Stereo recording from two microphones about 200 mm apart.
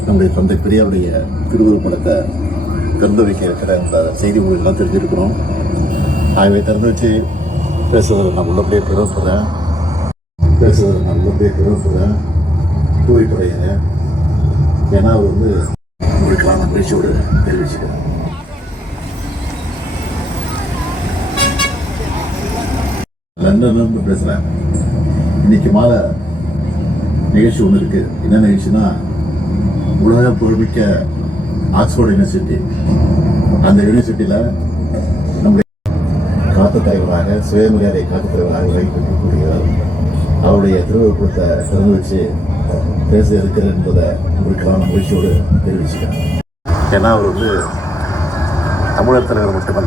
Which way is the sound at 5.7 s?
40° right (ahead or behind).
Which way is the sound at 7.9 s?
35° right (ahead or behind).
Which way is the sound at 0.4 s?
45° right (ahead or behind).